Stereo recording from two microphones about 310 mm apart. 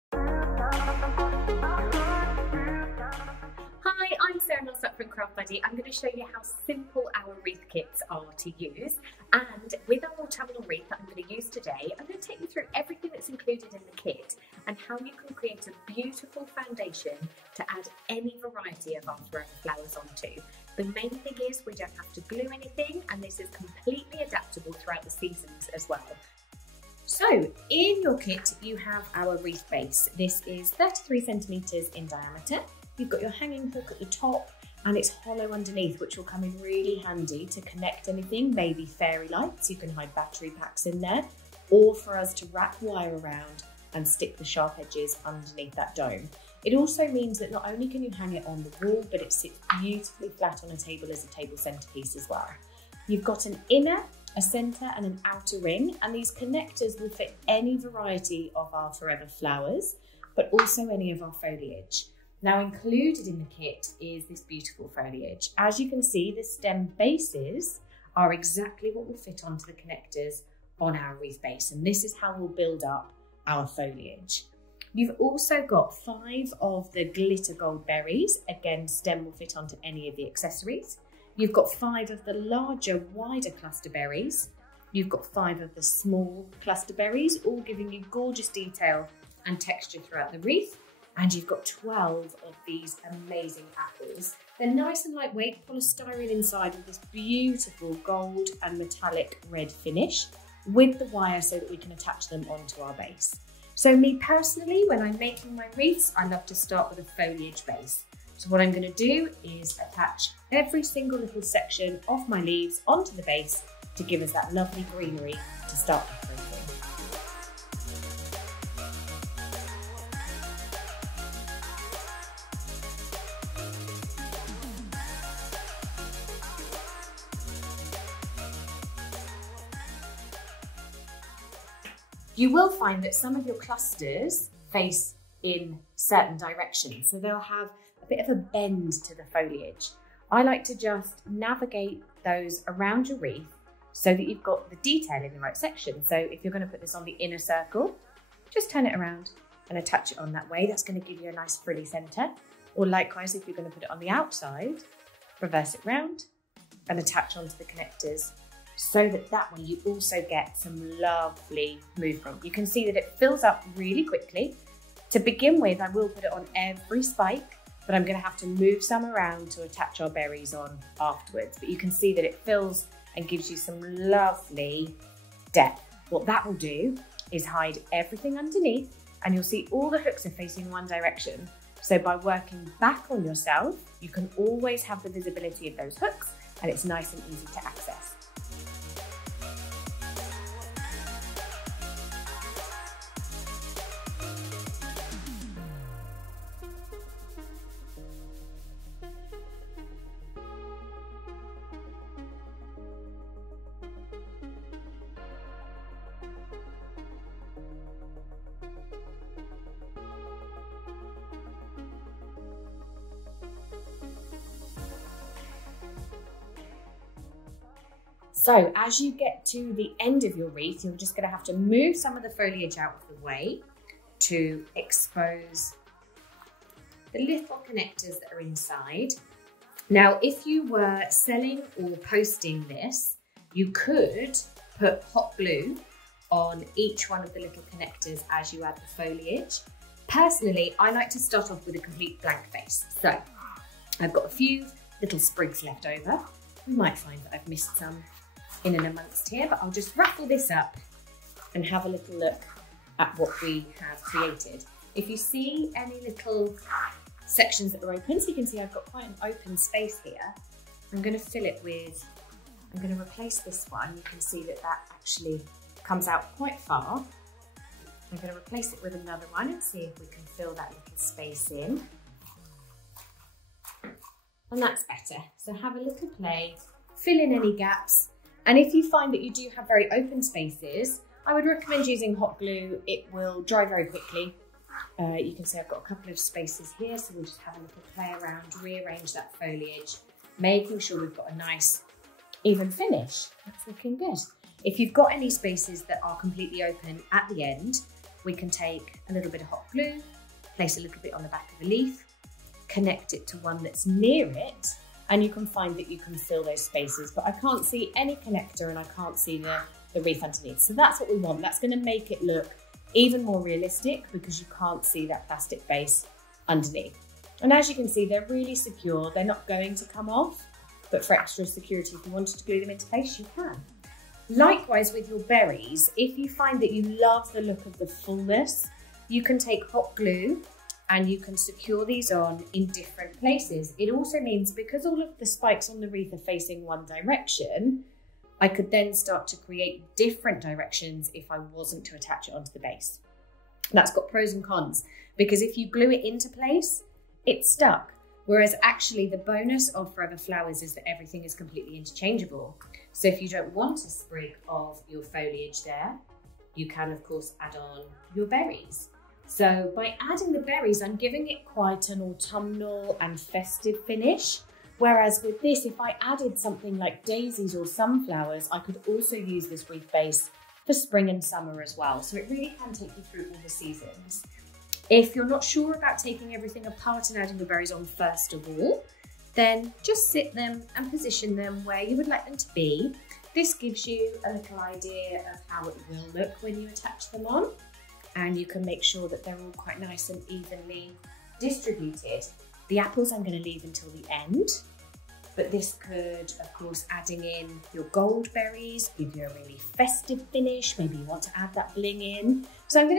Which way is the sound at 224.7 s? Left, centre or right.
Left.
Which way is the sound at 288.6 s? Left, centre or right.
Left.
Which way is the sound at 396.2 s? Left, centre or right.
Left.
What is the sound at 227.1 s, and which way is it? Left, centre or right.
A woman's voice, left.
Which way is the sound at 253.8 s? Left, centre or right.
Left.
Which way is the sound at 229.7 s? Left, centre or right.
Left.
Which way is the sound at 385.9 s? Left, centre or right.
Left.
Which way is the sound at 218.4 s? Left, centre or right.
Centre.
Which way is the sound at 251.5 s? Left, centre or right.
Left.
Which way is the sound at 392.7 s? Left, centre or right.
Left.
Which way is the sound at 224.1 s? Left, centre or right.
Left.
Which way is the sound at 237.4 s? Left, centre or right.
Left.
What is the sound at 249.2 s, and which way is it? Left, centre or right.
Speech, left.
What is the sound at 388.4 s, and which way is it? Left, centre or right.
A woman's voice, left.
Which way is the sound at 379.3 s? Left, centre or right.
Left.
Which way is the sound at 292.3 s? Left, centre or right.
Centre.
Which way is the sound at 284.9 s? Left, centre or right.
Centre.